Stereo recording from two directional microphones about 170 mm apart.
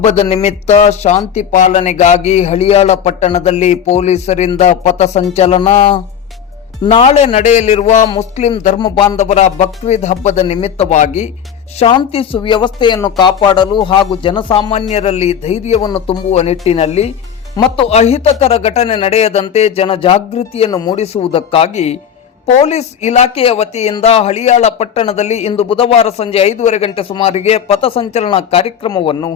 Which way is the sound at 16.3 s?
35° left (ahead or behind).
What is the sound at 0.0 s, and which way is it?
Speech, 40° left (ahead or behind).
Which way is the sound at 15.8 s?
25° left (ahead or behind).